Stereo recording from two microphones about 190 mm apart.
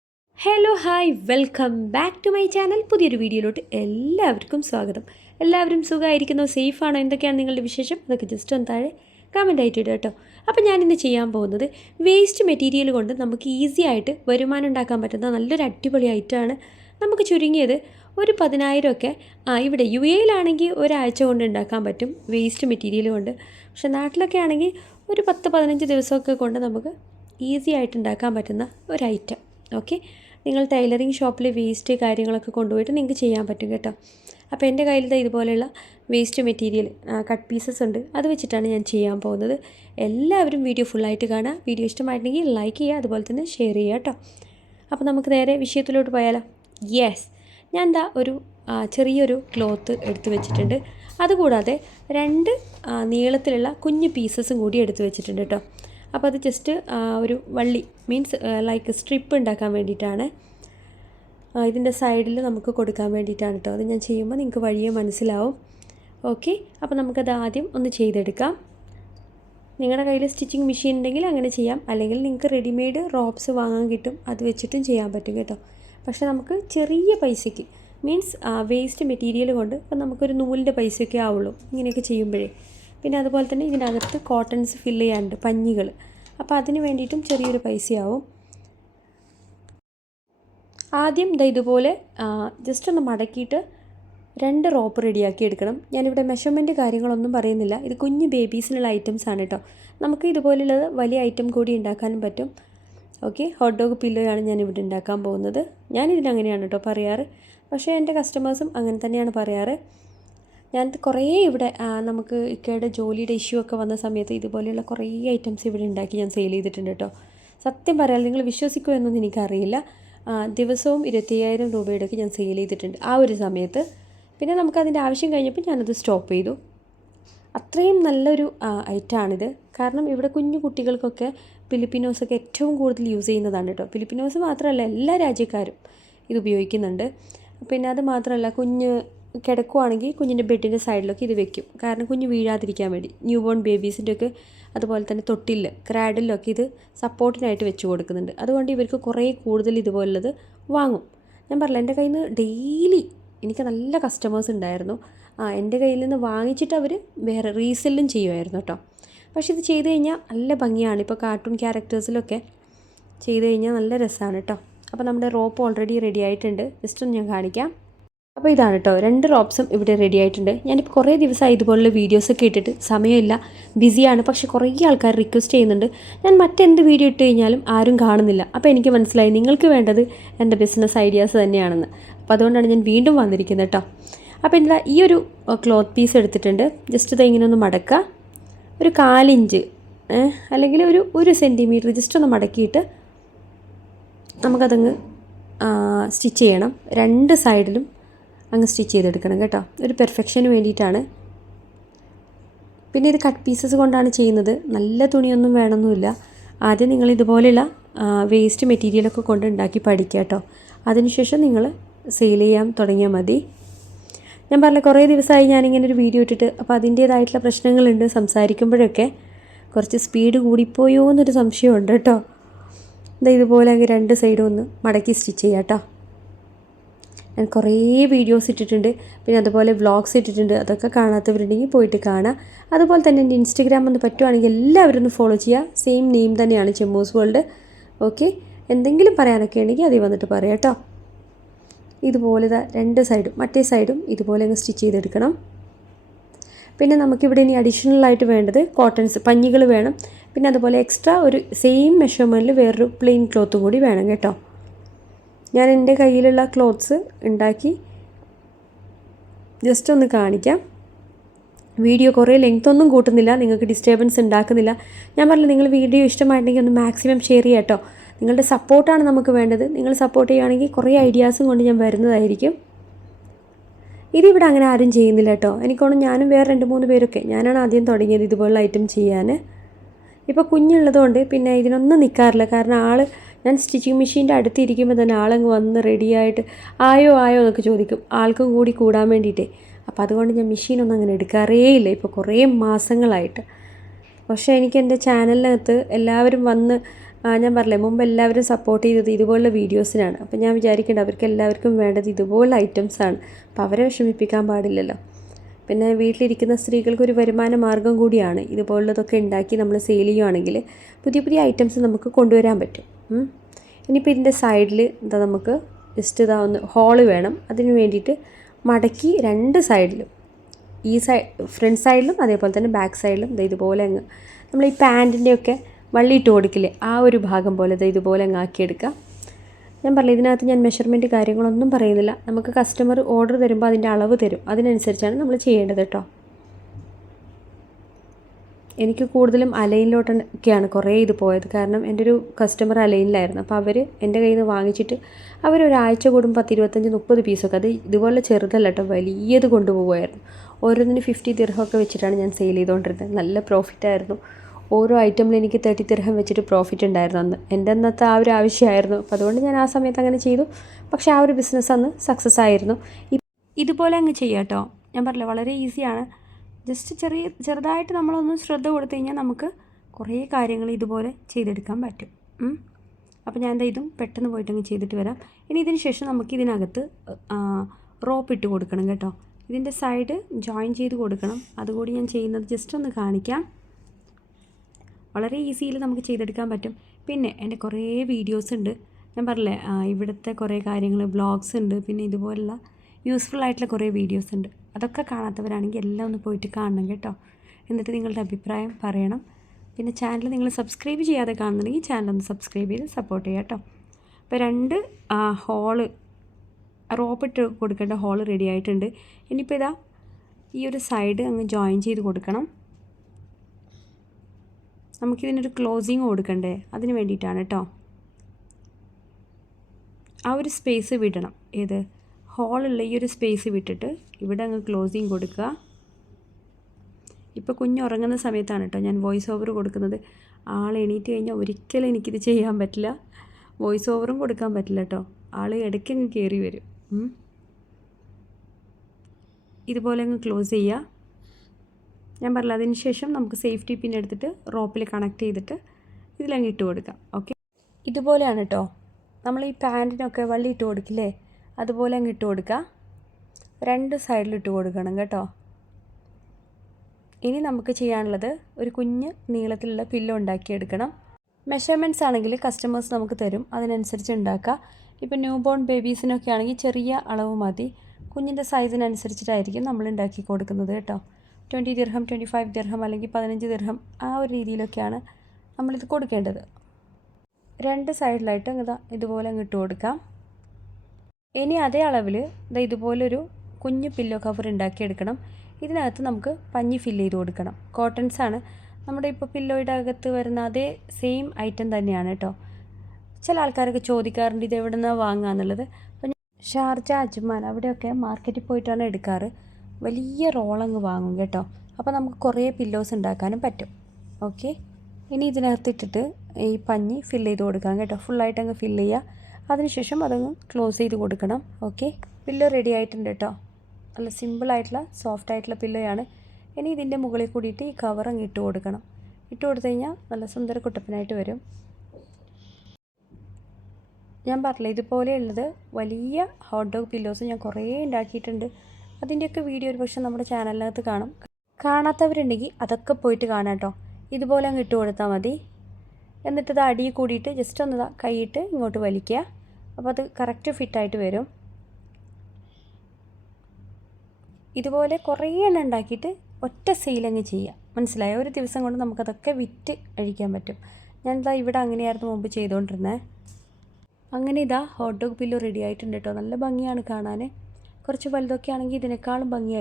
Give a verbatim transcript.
Hello hi welcome back to my channel. പുതിയൊരു വീഡിയോയിലോട്ട് എല്ലാവർക്കും സ്വാഗതം. എല്ലാവരും സുഖമായിരിക്കുന്നോ, സേഫാണോ, എന്തൊക്കെയാണ് നിങ്ങളുടെ വിശേഷം? അതൊക്കെ ജസ്റ്റ് ഒന്ന് താഴെ കമൻ്റ് ആയിട്ട് ഇടുക കേട്ടോ. അപ്പോൾ ഞാനിന്ന് ചെയ്യാൻ പോകുന്നത് വേസ്റ്റ് മെറ്റീരിയൽ കൊണ്ട് നമുക്ക് ഈസി ആയിട്ട് വരുമാനം ഉണ്ടാക്കാൻ പറ്റുന്ന നല്ലൊരു അടിപൊളി ഐറ്റമാണ്. നമുക്ക് ചുരുങ്ങിയത് ഒരു പതിനായിരം ഒക്കെ ആ ഇവിടെ യു എയിലാണെങ്കിൽ ഒരാഴ്ച കൊണ്ട് ഉണ്ടാക്കാൻ പറ്റും വേസ്റ്റ് മെറ്റീരിയൽ കൊണ്ട്. പക്ഷെ നാട്ടിലൊക്കെ ആണെങ്കിൽ ഒരു പത്ത് പതിനഞ്ച് ദിവസമൊക്കെ കൊണ്ട് നമുക്ക് ഈസി ആയിട്ട് ഉണ്ടാക്കാൻ പറ്റുന്ന ഒരു ഐറ്റം. ഓക്കെ, നിങ്ങൾ ടൈലറിങ് ഷോപ്പിൽ വേസ്റ്റ് കാര്യങ്ങളൊക്കെ കൊണ്ടുപോയിട്ട് നിങ്ങൾക്ക് ചെയ്യാൻ പറ്റും കേട്ടോ. അപ്പോൾ എൻ്റെ കയ്യിൽ ഇതുപോലെയുള്ള വേസ്റ്റ് മെറ്റീരിയൽ കട്ട് പീസസ് ഉണ്ട്, അത് വെച്ചിട്ടാണ് ഞാൻ ചെയ്യാൻ പോകുന്നത്. എല്ലാവരും വീഡിയോ ഫുള്ളായിട്ട് കാണുക. വീഡിയോ ഇഷ്ടമായിട്ടുണ്ടെങ്കിൽ ലൈക്ക് ചെയ്യുക, അതുപോലെ തന്നെ ഷെയർ ചെയ്യുക കേട്ടോ. അപ്പോൾ നമുക്ക് നേരെ വിഷയത്തിലോട്ട് പോയാലോ. യെസ്, ഞാൻ എന്താ ഒരു ചെറിയൊരു ക്ലോത്ത് എടുത്ത് വെച്ചിട്ടുണ്ട്. അതുകൂടാതെ രണ്ട് നീളത്തിലുള്ള കുഞ്ഞു പീസസും കൂടി എടുത്ത് വെച്ചിട്ടുണ്ട് കേട്ടോ. അപ്പോൾ അത് ജസ്റ്റ് ഒരു വള്ളി മീൻസ് ലൈക്ക് സ്ട്രിപ്പ് ഉണ്ടാക്കാൻ വേണ്ടിയിട്ടാണ്, ഇതിൻ്റെ സൈഡിൽ നമുക്ക് കൊടുക്കാൻ വേണ്ടിയിട്ടാണ് കേട്ടോ. അത് ഞാൻ ചെയ്യുമ്പോൾ നിങ്ങൾക്ക് വഴിയെ മനസ്സിലാവും. ഓക്കെ, അപ്പോൾ നമുക്കത് ആദ്യം ഒന്ന് ചെയ്തെടുക്കാം. നിങ്ങളുടെ കയ്യിൽ സ്റ്റിച്ചിങ് മെഷീൻ ഉണ്ടെങ്കിൽ അങ്ങനെ ചെയ്യാം, അല്ലെങ്കിൽ നിങ്ങൾക്ക് റെഡിമെയ്ഡ് റോപ്സ് വാങ്ങാൻ കിട്ടും, അത് വെച്ചിട്ടും ചെയ്യാൻ പറ്റും കേട്ടോ. പക്ഷേ നമുക്ക് ചെറിയ പൈസയ്ക്ക് മീൻസ് വേസ്റ്റ് മെറ്റീരിയൽ കൊണ്ട് ഇപ്പോൾ നമുക്കൊരു നൂലിൻ്റെ പൈസയൊക്കെ ആവുള്ളൂ ഇങ്ങനെയൊക്കെ ചെയ്യുമ്പോഴേ. പിന്നെ അതുപോലെ തന്നെ ഇതിനകത്ത് കോട്ടൺസ് ഫില്ല് ചെയ്യാനുണ്ട്, പഞ്ഞികൾ. അപ്പോൾ അതിന് വേണ്ടിയിട്ടും ചെറിയൊരു പൈസയാവും. ആദ്യം ദാ ഇതുപോലെ ജസ്റ്റ് ഒന്ന് മടക്കിയിട്ട് രണ്ട് റോപ്പ് റെഡിയാക്കി എടുക്കണം. ഞാനിവിടെ മെഷർമെൻറ്റ് കാര്യങ്ങളൊന്നും പറയുന്നില്ല, ഇത് കുഞ്ഞ് ബേബീസിനുള്ള ഐറ്റംസ് ആണ് കേട്ടോ. നമുക്ക് ഇതുപോലുള്ളത് വലിയ ഐറ്റം കൂടി ഉണ്ടാക്കാനും പറ്റും. ഓക്കെ, ഹോട്ട് ഡോഗ് പില്ലോയാണ് ഞാനിവിടെ ഉണ്ടാക്കാൻ പോകുന്നത്. ഞാനിതിനങ്ങനെയാണ് കേട്ടോ പറയാറ്, പക്ഷേ എൻ്റെ കസ്റ്റമേഴ്സും അങ്ങനെ തന്നെയാണ് പറയാറ്. ഞാൻ കുറേ ഇവിടെ നമുക്ക് ഇക്കയുടെ ജോലിയുടെ ഇഷ്യൂ ഒക്കെ വന്ന സമയത്ത് ഇതുപോലെയുള്ള കുറേ ഐറ്റംസ് ഇവിടെ ഉണ്ടാക്കി ഞാൻ സെയിൽ ചെയ്തിട്ടുണ്ട് കേട്ടോ. സത്യം പറയാൻ നിങ്ങൾ വിശ്വസിക്കുമോ എന്നൊന്നും എനിക്കറിയില്ല. ദിവസവും ഇരുപത്തയ്യായിരം രൂപയുടെയൊക്കെ ഞാൻ സെയിൽ ചെയ്തിട്ടുണ്ട് ആ ഒരു സമയത്ത്. പിന്നെ നമുക്കതിൻ്റെ ആവശ്യം കഴിഞ്ഞപ്പോൾ ഞാനത് സ്റ്റോപ്പ് ചെയ്തു. അത്രയും നല്ലൊരു ഐറ്റമാണിത്. കാരണം ഇവിടെ കുഞ്ഞു കുട്ടികൾക്കൊക്കെ ഫിലിപ്പിനോസൊക്കെ ഏറ്റവും കൂടുതൽ യൂസ് ചെയ്യുന്നതാണ് കേട്ടോ. ഫിലിപ്പിനോസ് മാത്രമല്ല, എല്ലാ രാജ്യക്കാരും ഇത് ഉപയോഗിക്കുന്നുണ്ട്. പിന്നെ അത് മാത്രമല്ല, കുഞ്ഞ് കിടക്കുവാണെങ്കിൽ കുഞ്ഞിൻ്റെ ബെഡിൻ്റെ സൈഡിലൊക്കെ ഇത് വെക്കും, കാരണം കുഞ്ഞ് വീഴാതിരിക്കാൻ വേണ്ടി. ന്യൂ ബോൺ ബേബീസിൻ്റെ ഒക്കെ അതുപോലെ തന്നെ തൊട്ടിൽ ക്രാഡിലൊക്കെ ഇത് സപ്പോർട്ടിനായിട്ട് വെച്ച് കൊടുക്കുന്നുണ്ട്. അതുകൊണ്ട് ഇവർക്ക് കുറേ കൂടുതൽ ഇതുപോലുള്ളത് വാങ്ങും. ഞാൻ പറഞ്ഞില്ല, എൻ്റെ കയ്യിൽ നിന്ന് ഡെയിലി എനിക്ക് നല്ല കസ്റ്റമേഴ്സ് ഉണ്ടായിരുന്നു. ആ എൻ്റെ കയ്യിൽ നിന്ന് വാങ്ങിച്ചിട്ട് അവർ വേറെ റീസെല്ലും ചെയ്യുമായിരുന്നു കേട്ടോ. പക്ഷേ ഇത് ചെയ്ത് കഴിഞ്ഞാൽ നല്ല ഭംഗിയാണ്. ഇപ്പോൾ കാർട്ടൂൺ ക്യാരക്ടേഴ്സിലൊക്കെ ചെയ്ത് കഴിഞ്ഞാൽ നല്ല രസമാണ് കേട്ടോ. അപ്പോൾ നമ്മുടെ റോപ്പ് ഓൾറെഡി റെഡി ആയിട്ടുണ്ട്, ജസ്റ്റ് ഒന്ന് ഞാൻ കാണിക്കാം. അപ്പോൾ ഇതാണ് കേട്ടോ, രണ്ട് റോപ്സും ഇവിടെ റെഡി ആയിട്ടുണ്ട്. ഞാനിപ്പോൾ കുറേ ദിവസമായി ഇതുപോലുള്ള വീഡിയോസൊക്കെ ഇട്ടിട്ട് സമയമില്ല, ബിസിയാണ്. പക്ഷേ കുറേ ആൾക്കാർ റിക്വസ്റ്റ് ചെയ്യുന്നുണ്ട്. ഞാൻ മറ്റെന്ത് വീഡിയോ ഇട്ട് കഴിഞ്ഞാലും ആരും കാണുന്നില്ല. അപ്പോൾ എനിക്ക് മനസ്സിലായി നിങ്ങൾക്ക് വേണ്ടത് എൻ്റെ ബിസിനസ് ഐഡിയാസ് തന്നെയാണെന്ന്. അപ്പോൾ അതുകൊണ്ടാണ് ഞാൻ വീണ്ടും വന്നിരിക്കുന്നത് കേട്ടോ. അപ്പോൾ എന്താ ഈ ഒരു ക്ലോത്ത് പീസ് എടുത്തിട്ടുണ്ട്. ജസ്റ്റ് ഇത് ഇങ്ങനെ ഒന്ന് മടക്കുക, ഒരു കാലിഞ്ച് അല്ലെങ്കിൽ ഒരു ഒരു സെൻറ്റിമീറ്റർ ജസ്റ്റ് ഒന്ന് മടക്കിയിട്ട് നമുക്കതങ്ങ് സ്റ്റിച്ച് ചെയ്യണം. രണ്ട് സൈഡിലും അങ്ങ് സ്റ്റിച്ച് ചെയ്തെടുക്കണം കേട്ടോ, ഒരു പെർഫെക്ഷന് വേണ്ടിയിട്ടാണ്. പിന്നെ ഇത് കട്ട് പീസസ് കൊണ്ടാണ് ചെയ്യുന്നത്, നല്ല തുണിയൊന്നും വേണമെന്നില്ല. ആദ്യം നിങ്ങൾ ഇതുപോലെയുള്ള വേസ്റ്റ് മെറ്റീരിയലൊക്കെ കൊണ്ട് ഉണ്ടാക്കി പഠിക്കുക കേട്ടോ. അതിനുശേഷം നിങ്ങൾ സെയിൽ ചെയ്യാൻ തുടങ്ങിയാൽ മതി. ഞാൻ പറഞ്ഞ കുറേ ദിവസമായി ഞാനിങ്ങനെ ഒരു വീഡിയോ ഇട്ടിട്ട്, അപ്പോൾ അതിൻ്റേതായിട്ടുള്ള പ്രശ്നങ്ങളുണ്ട്. സംസാരിക്കുമ്പോഴൊക്കെ കുറച്ച് സ്പീഡ് കൂടിപ്പോയോ എന്നൊരു സംശയമുണ്ട് കേട്ടോ. ഇതാ ഇതുപോലെ അങ്ങ് രണ്ട് സൈഡും ഒന്ന് മടക്കി സ്റ്റിച്ച് ചെയ്യാം കേട്ടോ. ഞാൻ കുറേ വീഡിയോസ് ഇട്ടിട്ടുണ്ട്, പിന്നെ അതുപോലെ വ്ളോഗ്സ് ഇട്ടിട്ടുണ്ട്. അതൊക്കെ കാണാത്തവരുണ്ടെങ്കിൽ പോയിട്ട് കാണാം. അതുപോലെ തന്നെ എൻ്റെ ഇൻസ്റ്റഗ്രാം ഒന്ന് പറ്റുവാണെങ്കിൽ എല്ലാവരും ഒന്ന് ഫോളോ ചെയ്യുക. സെയിം നെയിം തന്നെയാണ്, ചെമ്മൂസ് വേൾഡ്. ഓക്കെ, എന്തെങ്കിലും പറയാനൊക്കെ ഉണ്ടെങ്കിൽ അതിൽ വന്നിട്ട് പറയാം കേട്ടോ. ഇതുപോലെ രണ്ട് സൈഡും മറ്റേ സൈഡും ഇതുപോലെ അങ്ങ് സ്റ്റിച്ച് ചെയ്തെടുക്കണം. പിന്നെ നമുക്കിവിടെ ഇനി അഡീഷണലായിട്ട് വേണ്ടത് കോട്ടൺസ് പഞ്ഞികൾ വേണം. പിന്നെ അതുപോലെ എക്സ്ട്രാ ഒരു സെയിം മെഷർമെൻറ്റിൽ വേറൊരു പ്ലെയിൻ ക്ലോത്തും കൂടി വേണം കേട്ടോ. ഞാൻ എൻ്റെ കയ്യിലുള്ള ക്ലോത്ത്സ് ഉണ്ടാക്കി ജസ്റ്റ് ഒന്ന് കാണിക്കാം. വീഡിയോ കുറേ ലെങ്ത് ഒന്നും കൂട്ടുന്നില്ല, നിങ്ങൾക്ക് ഡിസ്റ്റർബൻസ് ഉണ്ടാക്കുന്നില്ല. ഞാൻ പറഞ്ഞു, നിങ്ങൾ വീഡിയോ ഇഷ്ടമായിട്ടുണ്ടെങ്കിൽ ഒന്ന് മാക്സിമം ഷെയർ ചെയ്യാം കേട്ടോ. നിങ്ങളുടെ സപ്പോർട്ടാണ് നമുക്ക് വേണ്ടത്. നിങ്ങൾ സപ്പോർട്ട് ചെയ്യുകയാണെങ്കിൽ കുറേ ഐഡിയാസും കൊണ്ട് ഞാൻ വരുന്നതായിരിക്കും. ഇതിവിടെ അങ്ങനെ ആരും ചെയ്യുന്നില്ല കേട്ടോ. എനിക്കോണം ഞാനും വേറെ രണ്ട് മൂന്ന് പേരൊക്കെ, ഞാനാണ് ആദ്യം തുടങ്ങിയത് ഇതുപോലുള്ള ഐറ്റം ചെയ്യാൻ. ഇപ്പോൾ കുഞ്ഞുള്ളതുകൊണ്ട് പിന്നെ ഇതിനൊന്നും നിൽക്കാറില്ല. കാരണം ആൾ ഞാൻ സ്റ്റിച്ചിങ് മെഷീൻ്റെ അടുത്തിരിക്കുമ്പോൾ തന്നെ ആളങ്ങ് വന്ന് റെഡിയായിട്ട് ആയോ ആയോ എന്നൊക്കെ ചോദിക്കും, ആൾക്കും കൂടി കൂടാൻ വേണ്ടിയിട്ടേ. അപ്പോൾ അതുകൊണ്ട് ഞാൻ മെഷീനൊന്നും അങ്ങനെ എടുക്കാറേ ഇല്ല ഇപ്പോൾ കുറേ മാസങ്ങളായിട്ട്. പക്ഷേ എനിക്ക് എൻ്റെ ചാനലിനകത്ത് എല്ലാവരും വന്ന് ഞാൻ പറഞ്ഞില്ലേ മുമ്പ് എല്ലാവരും സപ്പോർട്ട് ചെയ്തത് ഇതുപോലുള്ള വീഡിയോസിനാണ്. അപ്പോൾ ഞാൻ വിചാരിക്കേണ്ട അവർക്ക് എല്ലാവർക്കും വേണ്ടത് ഇതുപോലുള്ള ഐറ്റംസാണ്. അപ്പോൾ അവരെ വിഷമിപ്പിക്കാൻ പാടില്ലല്ലോ. പിന്നെ വീട്ടിലിരിക്കുന്ന സ്ത്രീകൾക്ക് ഒരു വരുമാന മാർഗ്ഗം കൂടിയാണ് ഇതുപോലുള്ളതൊക്കെ ഉണ്ടാക്കി നമ്മൾ സെയിൽ ചെയ്യുകയാണെങ്കിൽ പുതിയ പുതിയ ഐറ്റംസ് നമുക്ക് കൊണ്ടുവരാൻ പറ്റും. ഇനിയിപ്പോൾ ഇതിൻ്റെ സൈഡിൽ എന്താ നമുക്ക് ജസ്റ്റ് ഇതാ ഒന്ന് ഹോള് വേണം. അതിന് വേണ്ടിയിട്ട് മടക്കി രണ്ട് സൈഡിലും ഈ സൈഡ് ഫ്രണ്ട് സൈഡിലും അതേപോലെ തന്നെ ബാക്ക് സൈഡിലും ഇതുപോലെ അങ്ങ് നമ്മൾ ഈ പാൻറ്റിൻ്റെയൊക്കെ വള്ളിയിട്ട് ഓടിക്കില്ലേ ആ ഒരു ഭാഗം പോലെ ഇതുപോലെ അങ്ങ് ആക്കിയെടുക്കുക. ഞാൻ പറഞ്ഞു ഇതിനകത്ത് ഞാൻ മെഷർമെൻറ്റ് കാര്യങ്ങളൊന്നും പറയുന്നില്ല. നമുക്ക് കസ്റ്റമർ ഓർഡർ തരുമ്പോൾ അതിൻ്റെ അളവ് തരും, അതിനനുസരിച്ചാണ് നമ്മൾ ചെയ്യേണ്ടത് കേട്ടോ. എനിക്ക് കൂടുതലും അലൈനിലോട്ടൊക്കെയാണ് കുറേ ഇത് പോയത്. കാരണം എൻ്റെ ഒരു കസ്റ്റമർ അലൈനിലായിരുന്നു. അപ്പോൾ അവർ എൻ്റെ കയ്യിൽ നിന്ന് വാങ്ങിച്ചിട്ട് അവരൊരാഴ്ച കൂടുമ്പോൾ പത്ത് ഇരുപത്തഞ്ച് മുപ്പത് പീസൊക്കെ, അത് ഇതുപോലെ ചെറുതല്ല കേട്ടോ, വലിയത് കൊണ്ടുപോകുമായിരുന്നു. ഓരോന്നിന് ഫിഫ്റ്റി ദിർഹമൊക്കെ വെച്ചിട്ടാണ് ഞാൻ സെയിൽ ചെയ്തുകൊണ്ടിരുന്നത്. നല്ല പ്രോഫിറ്റായിരുന്നു. ഓരോ ഐറ്റമിൽ എനിക്ക് തേർട്ടി ദിർഹം വെച്ചിട്ട് പ്രോഫിറ്റ് ഉണ്ടായിരുന്നു അന്ന്. എൻ്റെ അന്നത്തെ ആ ഒരു ആവശ്യമായിരുന്നു. അപ്പോൾ അതുകൊണ്ട് ഞാൻ ആ സമയത്ത് അങ്ങനെ ചെയ്തു. പക്ഷേ ആ ഒരു ബിസിനസ് അന്ന് സക്സസ് ആയിരുന്നു. ഇതുപോലെ അങ്ങ് ചെയ്യാം കേട്ടോ. ഞാൻ പറഞ്ഞില്ല വളരെ ഈസിയാണ്. ജസ്റ്റ് ചെറിയ ചെറുതായിട്ട് നമ്മളൊന്ന് ശ്രദ്ധ കൊടുത്തു കഴിഞ്ഞാൽ നമുക്ക് കുറേ കാര്യങ്ങൾ ഇതുപോലെ ചെയ്തെടുക്കാൻ പറ്റും. അപ്പോൾ ഞാൻ എന്താ ഇതും പെട്ടെന്ന് പോയിട്ടങ്ങ് ചെയ്തിട്ട് വരാം. ഇനി ഇതിന് ശേഷം നമുക്ക് ഇതിനകത്ത് റോപ്പ് ഇട്ട് കൊടുക്കണം കേട്ടോ. ഇതിൻ്റെ സൈഡ് ജോയിൻ ചെയ്ത് കൊടുക്കണം. അതുകൂടി ഞാൻ ചെയ്യുന്നത് ജസ്റ്റ് ഒന്ന് കാണിക്കാം. വളരെ ഈസിയിൽ നമുക്ക് ചെയ്തെടുക്കാൻ പറ്റും. പിന്നെ എൻ്റെ കുറേ വീഡിയോസ് ഉണ്ട്. ഞാൻ പറഞ്ഞില്ലേ ഇവിടുത്തെ കുറേ കാര്യങ്ങൾ വ്ളോഗ്സ് ഉണ്ട്. പിന്നെ ഇതുപോലുള്ള യൂസ്ഫുൾ ആയിട്ടുള്ള കുറേ വീഡിയോസ് ഉണ്ട്. അതൊക്കെ കാണാത്തവരാണെങ്കിൽ എല്ലാം ഒന്ന് പോയിട്ട് കാണണം കേട്ടോ. എന്നിട്ട് നിങ്ങളുടെ അഭിപ്രായം പറയണം. പിന്നെ ചാനൽ നിങ്ങൾ സബ്സ്ക്രൈബ് ചെയ്യാതെ കാണുന്നുണ്ടെങ്കിൽ ചാനൽ ഒന്ന് സബ്സ്ക്രൈബ് ചെയ്ത് സപ്പോർട്ട് ചെയ്യാം കേട്ടോ. അപ്പോൾ രണ്ട് ഹോള് റോപ്പിട്ട് കൊടുക്കേണ്ട ഹോള് റെഡി ആയിട്ടുണ്ട്. ഇനിയിപ്പോൾ ഇതാ ഈ ഒരു സൈഡ് അങ്ങ് ജോയിൻ ചെയ്ത് കൊടുക്കണം. നമുക്കിതിനൊരു ക്ലോസിങ് കൊടുക്കണ്ടേ, അതിന് വേണ്ടിയിട്ടാണ് കേട്ടോ. ആ ഒരു സ്പേസ് വിടണം. ഏത് ഹോളുള്ള ഈ ഒരു സ്പേസ് വിട്ടിട്ട് ഇവിടെ അങ്ങ് ക്ലോസിങ് കൊടുക്കുക. ഇപ്പോൾ കുഞ്ഞ് ഉറങ്ങുന്ന സമയത്താണ് കേട്ടോ ഞാൻ വോയിസ് ഓവർ കൊടുക്കുന്നത്. ആൾ എണീറ്റ് കഴിഞ്ഞാൽ ഒരിക്കലും എനിക്കിത് ചെയ്യാൻ പറ്റില്ല. വോയിസ് ഓവറും കൊടുക്കാൻ പറ്റില്ല കേട്ടോ. ആൾ ഇടയ്ക്ക് അങ്ങ് കയറി വരും. ഇതുപോലെ അങ്ങ് ക്ലോസ് ചെയ്യുക. ഞാൻ പറഞ്ഞില്ല അതിന് ശേഷം നമുക്ക് സേഫ്റ്റി പിൻ എടുത്തിട്ട് റോപ്പിൽ കണക്ട് ചെയ്തിട്ട് ഇതിലങ്ങ് ഇട്ട് കൊടുക്കാം. ഓക്കെ, ഇതുപോലെയാണ് കേട്ടോ നമ്മൾ ഈ പാൻറ്റിനൊക്കെ വള്ളി ഇട്ട് കൊടുക്കില്ലേ, അതുപോലെ അങ്ങ് ഇട്ട് കൊടുക്കുക. രണ്ട് സൈഡിൽ ഇട്ട് കൊടുക്കണം കേട്ടോ. ഇനി നമുക്ക് ചെയ്യാനുള്ളത് ഒരു കുഞ്ഞ് നീളത്തിലുള്ള പില്ലോ ഉണ്ടാക്കിയെടുക്കണം. മെഷർമെൻറ്റ്സ് ആണെങ്കിൽ കസ്റ്റമേഴ്സ് നമുക്ക് തരും, അതിനനുസരിച്ച് ഉണ്ടാക്കുക. ഇപ്പോൾ ന്യൂ ബോൺ ബേബീസിനൊക്കെ ആണെങ്കിൽ ചെറിയ അളവ് മതി. കുഞ്ഞിൻ്റെ സൈസിനനുസരിച്ചിട്ടായിരിക്കും നമ്മൾ ഉണ്ടാക്കി കൊടുക്കുന്നത് കേട്ടോ. ട്വൻറ്റി ദിർഹം ട്വൻറ്റി ഫൈവ് ദിർഹം അല്ലെങ്കിൽ പതിനഞ്ച് ദിർഹം ആ ഒരു രീതിയിലൊക്കെയാണ് നമ്മളിത് കൊടുക്കേണ്ടത്. രണ്ട് സൈഡിലായിട്ട് ഇതാ ഇതുപോലെ അങ്ങ് ഇട്ട് കൊടുക്കാം. ഇനി അതേ അളവിൽ ഇതാ ഇതുപോലൊരു കുഞ്ഞു പില്ലോ കവർ ഉണ്ടാക്കിയെടുക്കണം. ഇതിനകത്ത് നമുക്ക് പഞ്ഞി ഫില്ല് ചെയ്ത് കൊടുക്കണം. കോട്ടൺസാണ്. നമ്മുടെ ഇപ്പോൾ പില്ലോയുടെ അകത്ത് വരുന്ന അതേ സെയിം ഐറ്റം തന്നെയാണ് കേട്ടോ. ചില ആൾക്കാരൊക്കെ ചോദിക്കാറുണ്ട് ഇത് എവിടെ നിന്നാണ് വാങ്ങുക എന്നുള്ളത്. അപ്പോൾ ഷാർജ, അജ്മാൻ അവിടെയൊക്കെ മാർക്കറ്റിൽ പോയിട്ടാണ് എടുക്കാറ്. വലിയ റോളങ്ങ് വാങ്ങും കേട്ടോ. അപ്പോൾ നമുക്ക് കുറേ പില്ലോസ് ഉണ്ടാക്കാനും പറ്റും. ഓക്കെ, ഇനി ഇതിനകത്ത് ഇട്ടിട്ട് ഈ പഞ്ഞി ഫില്ല് ചെയ്ത് കൊടുക്കാം കേട്ടോ. ഫുള്ളായിട്ട് അങ്ങ് ഫില്ല് ചെയ്യുക. അതിനുശേഷം അതങ്ങ് ക്ലോസ് ചെയ്ത് കൊടുക്കണം. ഓക്കെ, പില്ലോ റെഡി ആയിട്ടുണ്ട് കേട്ടോ. നല്ല സിമ്പിളായിട്ടുള്ള സോഫ്റ്റ് ആയിട്ടുള്ള പില്ലോയാണ്. ഇനി ഇതിൻ്റെ മുകളിൽ കൂടിയിട്ട് ഈ കവർ അങ്ങ് ഇട്ട് കൊടുക്കണം. ഇട്ട് കൊടുത്തു കഴിഞ്ഞാൽ നല്ല സുന്ദര കുട്ടപ്പനായിട്ട് വരും. ഞാൻ പറഞ്ഞില്ല ഇതുപോലെയുള്ളത് വലിയ ഹോട്ട് ഡോഗ് പില്ലോസ് ഞാൻ കുറേ ഉണ്ടാക്കിയിട്ടുണ്ട്. അതിൻ്റെയൊക്കെ വീഡിയോ ഒരു പക്ഷേ നമ്മുടെ ചാനലിനകത്ത് കാണും. കാണാത്തവരുണ്ടെങ്കിൽ അതൊക്കെ പോയിട്ട് കാണാം കേട്ടോ. ഇതുപോലെ അങ്ങ് ഇട്ട് കൊടുത്താൽ മതി. എന്നിട്ട് ഇത് അടിയിൽ കൂടിയിട്ട് ജസ്റ്റ് ഒന്ന് കൈയിട്ട് ഇങ്ങോട്ട് വലിക്കുക. അപ്പോൾ അത് കറക്റ്റ് ഫിറ്റായിട്ട് വരും. ഇതുപോലെ കുറേ എണ്ണം ഉണ്ടാക്കിയിട്ട് ഒറ്റ സെയിലങ്ങ് ചെയ്യുക. മനസ്സിലായോ? ഒരു ദിവസം കൊണ്ട് നമുക്കതൊക്കെ വിറ്റ് അഴിക്കാൻ പറ്റും. ഞാനിതാ ഇവിടെ അങ്ങനെയായിരുന്നു മുമ്പ് ചെയ്തുകൊണ്ടിരുന്നത്. അങ്ങനെ ഇതാ ഹോട്ട് ഡോഗ് പില്ലോ റെഡി ആയിട്ടുണ്ട് കേട്ടോ. നല്ല ഭംഗിയാണ് കാണാൻ. കുറച്ച് വലുതൊക്കെ ആണെങ്കിൽ ഇതിനേക്കാളും ഭംഗിയായി.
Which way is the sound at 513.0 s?
15° right (ahead or behind).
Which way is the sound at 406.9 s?
5° right (ahead or behind).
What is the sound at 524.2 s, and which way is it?
A woman's voice, 10° right (ahead or behind).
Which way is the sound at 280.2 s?
10° right (ahead or behind).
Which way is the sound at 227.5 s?
15° right (ahead or behind).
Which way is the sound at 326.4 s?
10° right (ahead or behind).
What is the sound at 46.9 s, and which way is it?
A woman's voice, 5° right (ahead or behind).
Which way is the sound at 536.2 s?
10° right (ahead or behind).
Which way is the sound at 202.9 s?
15° right (ahead or behind).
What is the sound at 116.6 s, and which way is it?
A woman's voice, 10° right (ahead or behind).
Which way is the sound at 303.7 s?
10° right (ahead or behind).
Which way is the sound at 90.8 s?
15° right (ahead or behind).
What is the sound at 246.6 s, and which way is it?
A woman's voice, 15° right (ahead or behind).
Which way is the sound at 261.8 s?
10° right (ahead or behind).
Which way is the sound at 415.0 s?
Centre (ahead or behind).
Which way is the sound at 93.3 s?
5° right (ahead or behind).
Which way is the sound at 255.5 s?
15° right (ahead or behind).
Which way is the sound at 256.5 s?
10° right (ahead or behind).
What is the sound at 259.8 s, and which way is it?
A woman's voice, 15° right (ahead or behind).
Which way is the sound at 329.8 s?
5° right (ahead or behind).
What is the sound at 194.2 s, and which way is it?
A woman's voice, 10° right (ahead or behind).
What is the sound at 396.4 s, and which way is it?
A woman's voice, 10° right (ahead or behind).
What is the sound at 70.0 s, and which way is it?
Speech, 10° right (ahead or behind).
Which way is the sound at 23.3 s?
5° right (ahead or behind).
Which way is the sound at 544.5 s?
10° right (ahead or behind).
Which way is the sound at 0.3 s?
10° right (ahead or behind).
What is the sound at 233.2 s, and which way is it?
A woman's voice, 15° right (ahead or behind).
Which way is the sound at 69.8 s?
10° right (ahead or behind).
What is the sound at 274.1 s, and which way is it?
A woman's voice, 10° right (ahead or behind).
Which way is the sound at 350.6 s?
Centre (ahead or behind).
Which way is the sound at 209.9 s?
10° right (ahead or behind).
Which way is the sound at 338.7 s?
10° right (ahead or behind).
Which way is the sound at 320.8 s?
15° right (ahead or behind).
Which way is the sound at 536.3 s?
10° right (ahead or behind).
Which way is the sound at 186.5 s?
10° right (ahead or behind).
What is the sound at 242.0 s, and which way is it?
A woman's voice, 15° right (ahead or behind).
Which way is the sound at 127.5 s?
10° right (ahead or behind).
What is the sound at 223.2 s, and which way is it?
A woman's voice, 10° right (ahead or behind).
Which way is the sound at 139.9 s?
10° right (ahead or behind).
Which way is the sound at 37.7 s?
Centre (ahead or behind).